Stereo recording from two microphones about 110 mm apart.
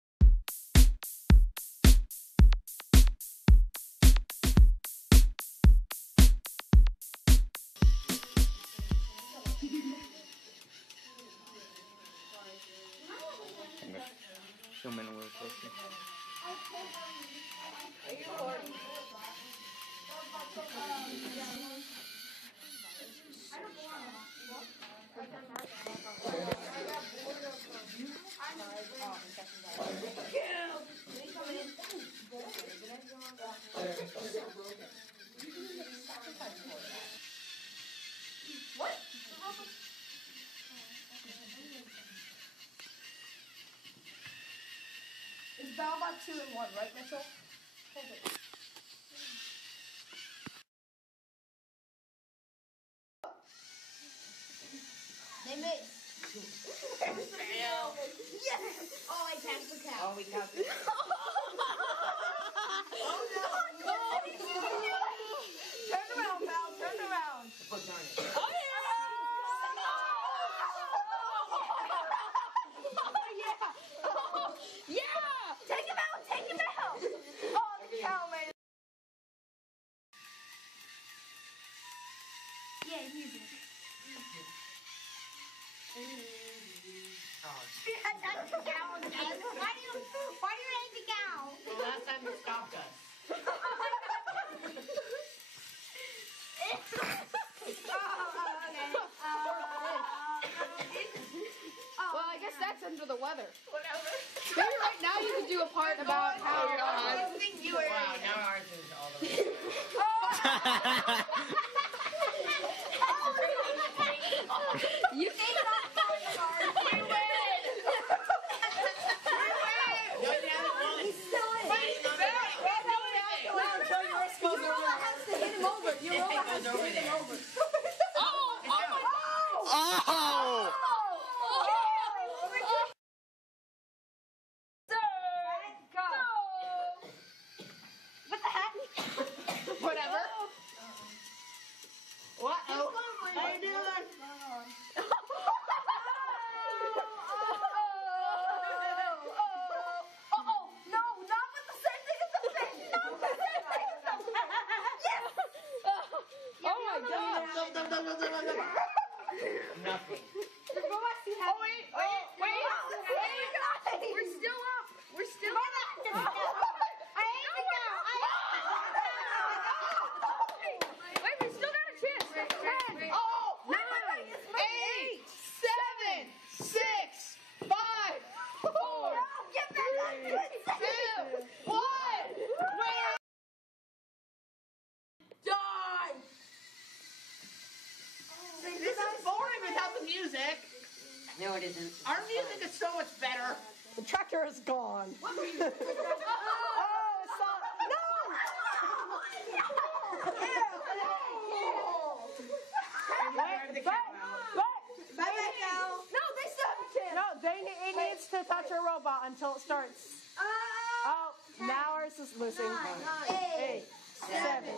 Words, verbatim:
Zoom in a little closer. What? It's Balbot two and one, right, Mitchell? Hold it. They missed. Yes! Oh, I cast the cow. Oh, we cast the cow. Oh, no. No. Turn around, Val. Turn around. Put down it. Oh, yeah. Yeah, music. Oh. Yeah, that's the cow again. Why do you, why do you hate the cow? The last time you stopped us. Oh, okay. Uh, well, I guess that's under the weather. Whatever. Maybe right now you could do a part about how... Oh, uh, I think you were... Wow, now ours is all the way. You think that's going hard? You win! You win! No, you haven't won. Still in. Wait, Rolla has to hit him over. You Rolla has to hit him over. Oh! Oh! Oh! Oh! Third, go! What the heck? Whatever. What? Oh. How you doing? Nothing. Oh wait, wait, wait, wait! We're still up. We're still up. I hate the cow. I hate the cow. Wait, we still got a chance. Ten. Oh, nine, eight, seven, six, five, four, three, two, one. Wait. Die. This is boring without the music. No, it isn't. Our music is so much better. The tractor is gone. What were you doing? Oh, it's not. No! Yeah. But, but, but, no, they still have a chance. No, they, it needs to touch a robot until it starts. Oh, now ours is losing. Nine, eight, eight, seven.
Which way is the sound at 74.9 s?
55° right (ahead or behind).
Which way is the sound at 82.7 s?
Centre (ahead or behind).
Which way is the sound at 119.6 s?
Centre (ahead or behind).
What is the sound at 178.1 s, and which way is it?
Children playing, centre (ahead or behind).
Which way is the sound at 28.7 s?
20° left (ahead or behind).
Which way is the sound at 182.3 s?
15° right (ahead or behind).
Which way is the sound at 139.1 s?
Centre (ahead or behind).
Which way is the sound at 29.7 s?
Centre (ahead or behind).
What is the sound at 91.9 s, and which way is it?
Music, 5° left (ahead or behind).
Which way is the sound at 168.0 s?
Centre (ahead or behind).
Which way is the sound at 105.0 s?
40° right (ahead or behind).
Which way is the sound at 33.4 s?
Centre (ahead or behind).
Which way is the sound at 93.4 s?
Centre (ahead or behind).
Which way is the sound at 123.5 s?
Centre (ahead or behind).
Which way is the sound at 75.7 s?
Centre (ahead or behind).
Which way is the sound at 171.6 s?
20° right (ahead or behind).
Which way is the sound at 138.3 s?
Centre (ahead or behind).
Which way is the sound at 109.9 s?
5° right (ahead or behind).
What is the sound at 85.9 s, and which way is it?
Music, centre (ahead or behind).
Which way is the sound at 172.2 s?
Centre (ahead or behind).